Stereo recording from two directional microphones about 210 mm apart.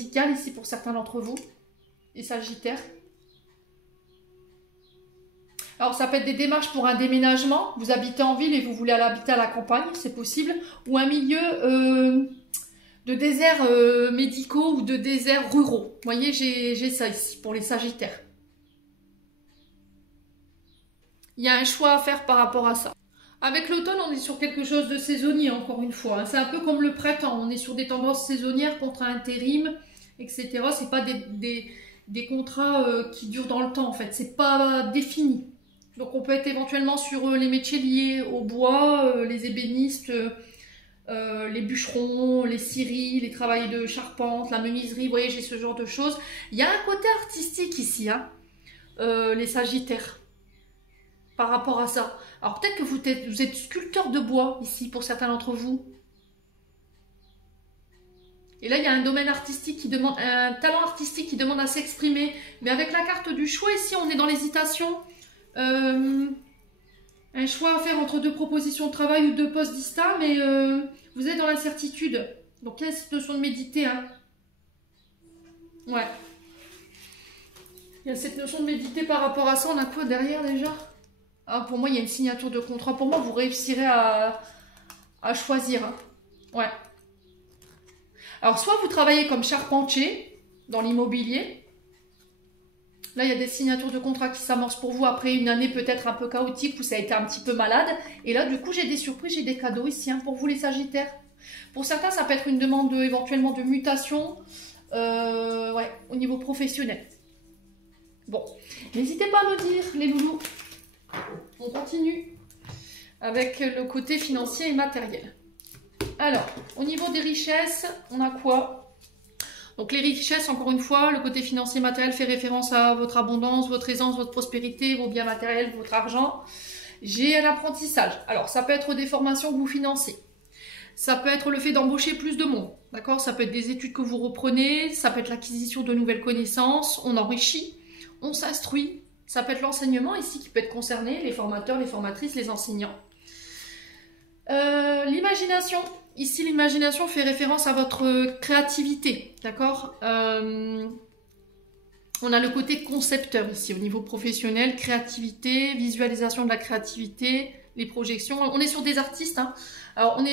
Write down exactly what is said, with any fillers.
ici pour certains d'entre vous, les Sagittaires. Alors ça peut être des démarches pour un déménagement, vous habitez en ville et vous voulez aller habiter à la campagne, c'est possible, ou un milieu euh, de déserts euh, médicaux ou de déserts ruraux. Vous voyez, j'ai ça ici pour les Sagittaires. Il y a un choix à faire par rapport à ça. Avec l'automne, on est sur quelque chose de saisonnier, encore une fois. C'est un peu comme le printemps, on est sur des tendances saisonnières, contrats intérim, et cetera. C'est pas des, des, des contrats euh, qui durent dans le temps, en fait. C'est pas défini. Donc on peut être éventuellement sur euh, les métiers liés au bois, euh, les ébénistes, euh, les bûcherons, les scieries, les travails de charpente, la menuiserie, vous voyez, j'ai ce genre de choses. Il y a un côté artistique ici, hein, euh, les Sagittaires. Par rapport à ça. Alors peut-être que vous êtes, vous êtes sculpteur de bois ici pour certains d'entre vous. Et là il y a un domaine artistique qui demande, un talent artistique qui demande à s'exprimer. Mais avec la carte du choix ici on est dans l'hésitation. Euh, un choix à faire entre deux propositions de travail ou deux postes distincts, mais euh, vous êtes dans l'incertitude. Donc il y a cette notion de méditer. Hein. Ouais. Il y a cette notion de méditer par rapport à ça. On a quoi derrière déjà? Ah, pour moi, il y a une signature de contrat. Pour moi, vous réussirez à, à choisir. Ouais. Alors, soit vous travaillez comme charpentier dans l'immobilier. Là, il y a des signatures de contrat qui s'amorcent pour vous après une année peut-être un peu chaotique où ça a été un petit peu malade. Et là, du coup, j'ai des surprises, j'ai des cadeaux ici hein, pour vous les Sagittaires. Pour certains, ça peut être une demande de, éventuellement de mutation euh, ouais, au niveau professionnel. Bon, n'hésitez pas à nous dire, les loulous. On continue avec le côté financier et matériel. Alors, au niveau des richesses, on a quoi? Donc les richesses, encore une fois, le côté financier et matériel fait référence à votre abondance, votre aisance, votre prospérité, vos biens matériels, votre argent. J'ai un apprentissage. Alors, ça peut être des formations que vous financez. Ça peut être le fait d'embaucher plus de monde. D'accord? Ça peut être des études que vous reprenez. Ça peut être l'acquisition de nouvelles connaissances. On enrichit, on s'instruit. Ça peut être l'enseignement ici qui peut être concerné, les formateurs, les formatrices, les enseignants. Euh, l'imagination. Ici, l'imagination fait référence à votre créativité, d'accord? euh, On a le côté concepteur ici, au niveau professionnel, créativité, visualisation de la créativité, les projections. On est sur des artistes, hein. Alors, on est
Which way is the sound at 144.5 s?
40° right (ahead or behind).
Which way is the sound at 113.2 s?
50° right (ahead or behind).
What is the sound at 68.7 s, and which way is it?
A woman's voice, 45° right (ahead or behind).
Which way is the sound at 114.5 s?
45° right (ahead or behind).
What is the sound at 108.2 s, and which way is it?
Speech, 40° right (ahead or behind).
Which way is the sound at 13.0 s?
35° right (ahead or behind).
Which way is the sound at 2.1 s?
40° right (ahead or behind).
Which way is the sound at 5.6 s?
40° right (ahead or behind).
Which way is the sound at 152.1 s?
50° right (ahead or behind).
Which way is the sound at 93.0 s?
45° right (ahead or behind).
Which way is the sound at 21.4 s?
50° right (ahead or behind).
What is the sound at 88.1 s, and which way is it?
A woman's voice, 40° right (ahead or behind).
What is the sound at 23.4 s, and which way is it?
Speech, 50° right (ahead or behind).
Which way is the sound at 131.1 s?
50° right (ahead or behind).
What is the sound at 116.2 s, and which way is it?
A woman's voice, 40° right (ahead or behind).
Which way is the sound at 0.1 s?
40° right (ahead or behind).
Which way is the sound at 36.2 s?
45° right (ahead or behind).